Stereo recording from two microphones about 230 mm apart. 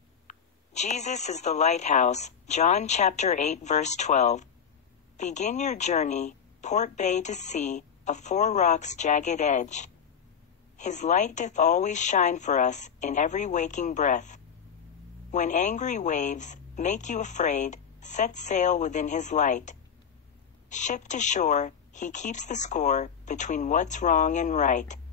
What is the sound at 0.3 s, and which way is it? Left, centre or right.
A woman's voice, left.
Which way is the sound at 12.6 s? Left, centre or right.
Left.